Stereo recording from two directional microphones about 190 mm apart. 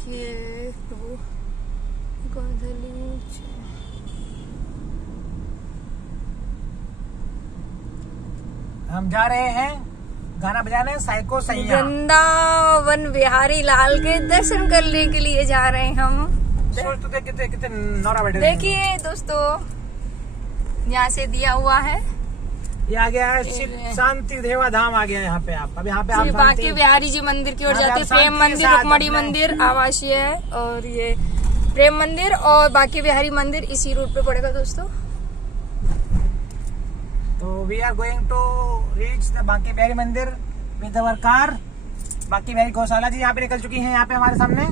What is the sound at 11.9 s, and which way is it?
A woman's voice, 5° left (ahead or behind).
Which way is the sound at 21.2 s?
15° left (ahead or behind).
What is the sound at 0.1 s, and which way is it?
Vehicle, 10° left (ahead or behind).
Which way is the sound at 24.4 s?
10° left (ahead or behind).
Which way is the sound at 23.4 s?
25° left (ahead or behind).